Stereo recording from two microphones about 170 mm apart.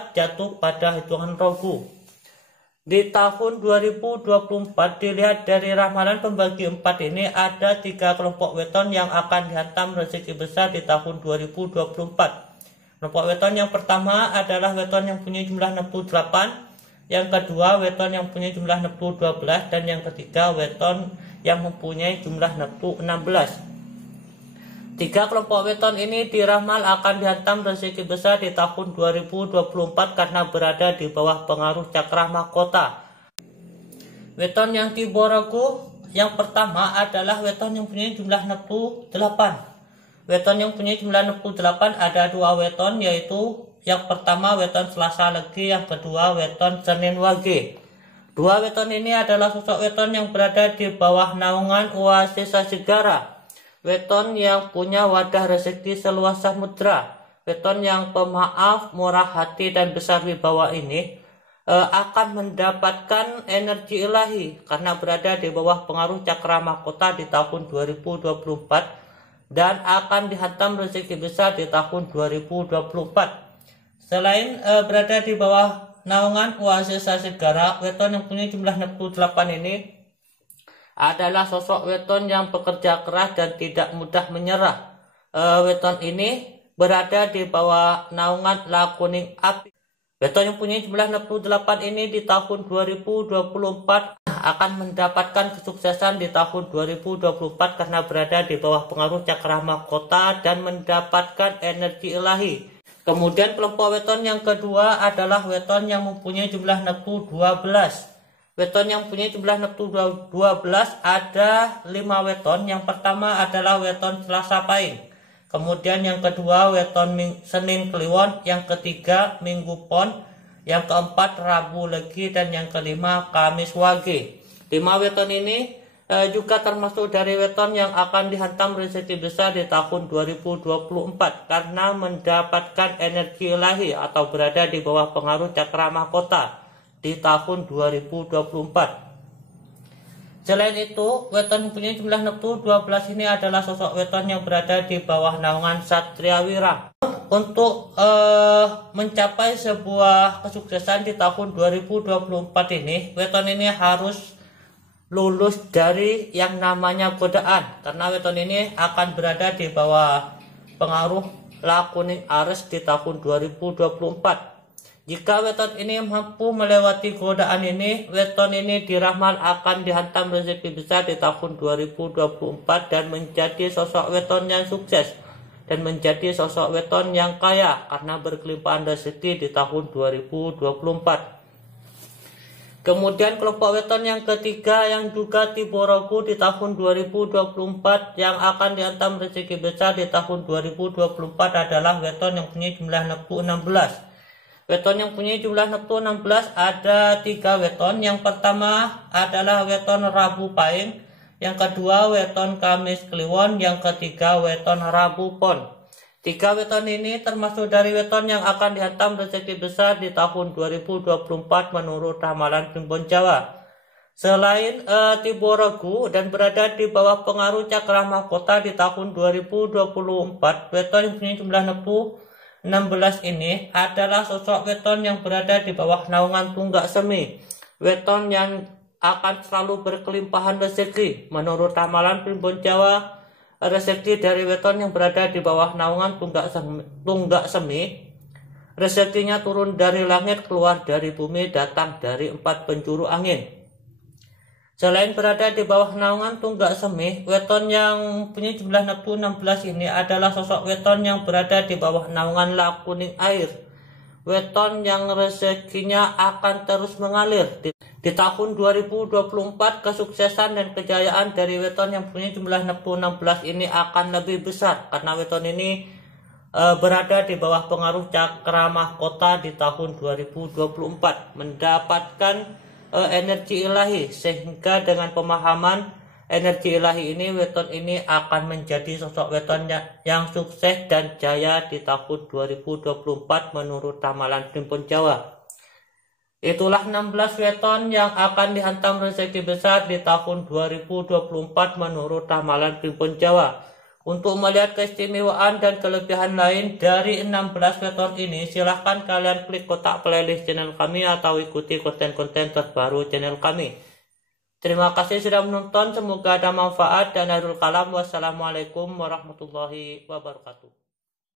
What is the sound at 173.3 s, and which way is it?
Speech, 60° left (ahead or behind).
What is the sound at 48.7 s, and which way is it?
Speech, 20° left (ahead or behind).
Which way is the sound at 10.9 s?
45° left (ahead or behind).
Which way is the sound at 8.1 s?
45° left (ahead or behind).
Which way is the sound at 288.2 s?
55° left (ahead or behind).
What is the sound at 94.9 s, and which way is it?
Speech, 60° left (ahead or behind).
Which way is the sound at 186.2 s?
55° left (ahead or behind).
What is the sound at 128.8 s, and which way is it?
Speech, 60° left (ahead or behind).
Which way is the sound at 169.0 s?
55° left (ahead or behind).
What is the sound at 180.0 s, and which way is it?
Speech, 60° left (ahead or behind).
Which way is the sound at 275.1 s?
60° left (ahead or behind).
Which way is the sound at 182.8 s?
60° left (ahead or behind).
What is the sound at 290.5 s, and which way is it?
Speech, 50° left (ahead or behind).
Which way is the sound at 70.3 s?
60° left (ahead or behind).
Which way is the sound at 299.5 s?
60° left (ahead or behind).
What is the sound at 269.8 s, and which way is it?
A man's voice, 50° left (ahead or behind).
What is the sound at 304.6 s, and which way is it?
Speech, 60° left (ahead or behind).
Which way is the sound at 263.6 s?
60° left (ahead or behind).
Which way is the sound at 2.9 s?
60° left (ahead or behind).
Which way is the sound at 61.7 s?
60° left (ahead or behind).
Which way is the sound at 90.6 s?
65° left (ahead or behind).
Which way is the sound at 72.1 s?
55° left (ahead or behind).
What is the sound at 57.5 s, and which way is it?
Speech, 65° left (ahead or behind).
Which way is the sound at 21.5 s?
50° left (ahead or behind).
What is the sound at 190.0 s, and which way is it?
Speech, 55° left (ahead or behind).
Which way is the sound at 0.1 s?
45° left (ahead or behind).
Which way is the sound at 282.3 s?
55° left (ahead or behind).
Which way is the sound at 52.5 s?
60° left (ahead or behind).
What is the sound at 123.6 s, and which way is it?
Speech, 60° left (ahead or behind).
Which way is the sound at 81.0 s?
60° left (ahead or behind).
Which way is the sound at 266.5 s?
55° left (ahead or behind).